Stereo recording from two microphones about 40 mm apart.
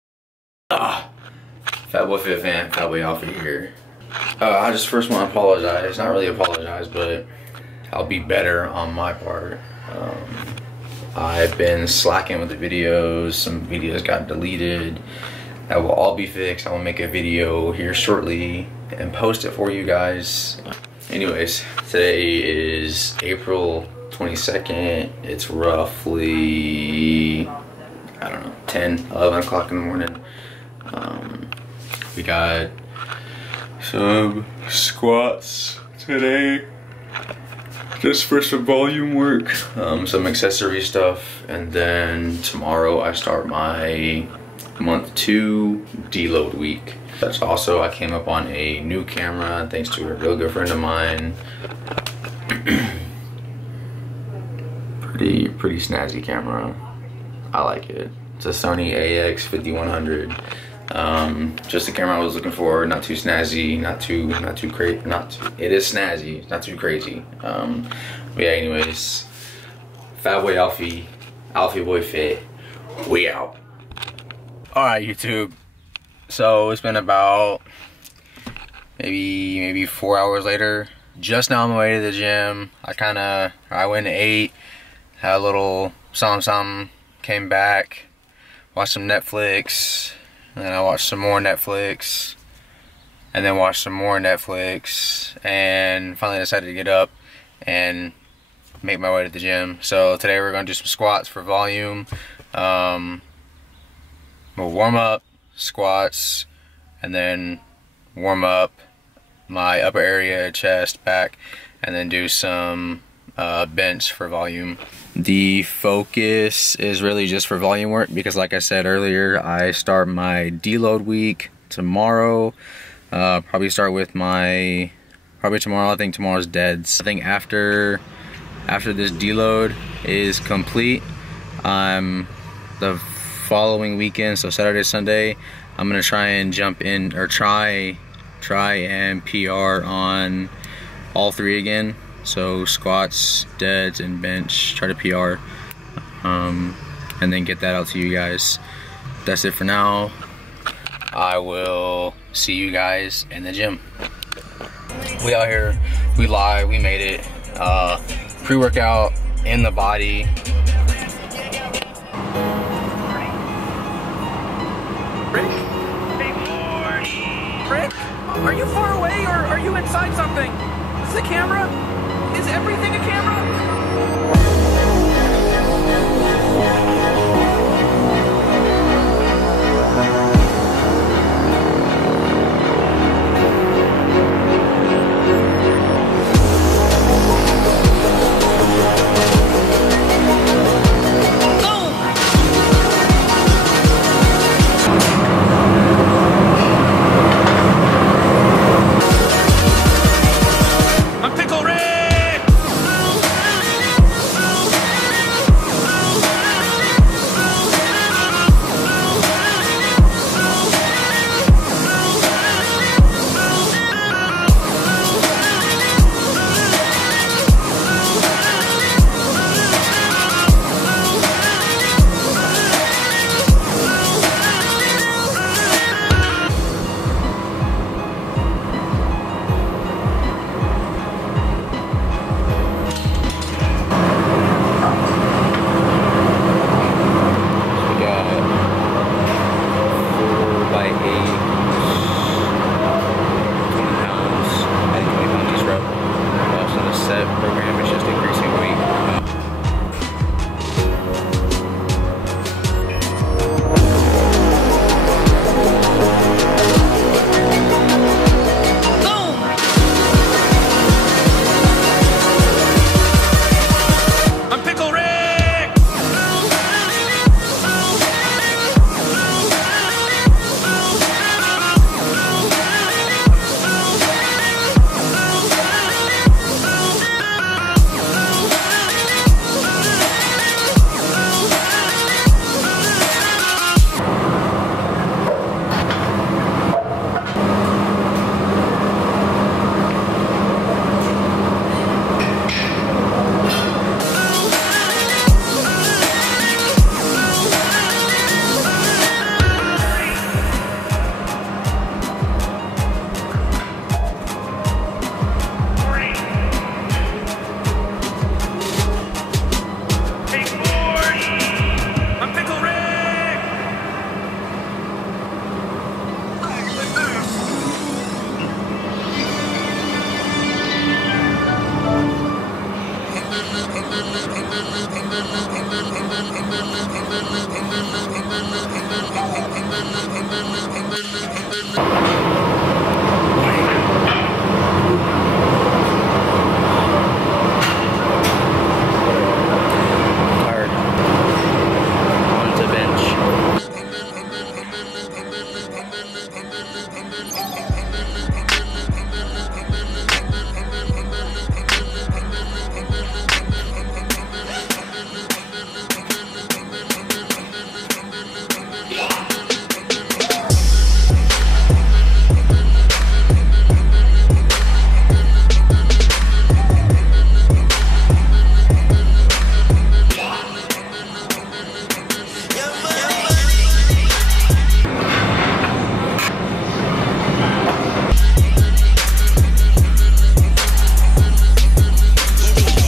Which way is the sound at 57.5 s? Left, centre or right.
Right.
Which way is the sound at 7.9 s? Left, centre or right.
Centre.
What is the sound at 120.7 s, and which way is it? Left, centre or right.
Speech, right.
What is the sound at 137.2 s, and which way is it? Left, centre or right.
Speech, left.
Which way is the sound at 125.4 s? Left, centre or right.
Centre.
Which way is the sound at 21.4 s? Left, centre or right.
Centre.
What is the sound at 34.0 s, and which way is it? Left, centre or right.
Speech, centre.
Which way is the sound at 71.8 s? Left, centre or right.
Centre.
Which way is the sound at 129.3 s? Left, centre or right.
Centre.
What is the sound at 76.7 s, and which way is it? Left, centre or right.
Speech, centre.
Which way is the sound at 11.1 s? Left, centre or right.
Centre.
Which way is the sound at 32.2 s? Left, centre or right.
Centre.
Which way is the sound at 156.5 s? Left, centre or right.
Centre.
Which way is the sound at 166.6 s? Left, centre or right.
Centre.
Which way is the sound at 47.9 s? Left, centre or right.
Centre.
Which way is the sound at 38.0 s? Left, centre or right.
Centre.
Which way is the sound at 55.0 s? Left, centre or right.
Right.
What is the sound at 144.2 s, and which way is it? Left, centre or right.
Speech, centre.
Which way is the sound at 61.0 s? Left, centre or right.
Centre.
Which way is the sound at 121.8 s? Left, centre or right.
Centre.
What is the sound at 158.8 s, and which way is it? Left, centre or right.
Speech, centre.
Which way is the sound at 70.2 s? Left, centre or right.
Centre.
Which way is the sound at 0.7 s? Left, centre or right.
Centre.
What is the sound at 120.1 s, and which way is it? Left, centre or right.
Speech, centre.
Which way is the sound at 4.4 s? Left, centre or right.
Centre.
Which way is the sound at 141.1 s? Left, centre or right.
Left.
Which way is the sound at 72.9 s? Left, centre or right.
Centre.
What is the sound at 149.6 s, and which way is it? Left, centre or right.
Speech, centre.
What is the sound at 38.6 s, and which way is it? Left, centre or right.
Speech, centre.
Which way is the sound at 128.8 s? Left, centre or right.
Centre.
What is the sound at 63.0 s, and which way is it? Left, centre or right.
Speech, centre.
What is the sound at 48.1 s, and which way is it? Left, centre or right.
Speech, centre.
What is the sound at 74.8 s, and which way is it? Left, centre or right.
Speech, centre.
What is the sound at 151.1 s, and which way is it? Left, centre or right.
Speech, centre.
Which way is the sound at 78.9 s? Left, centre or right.
Centre.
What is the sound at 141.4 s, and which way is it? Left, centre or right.
Speech, centre.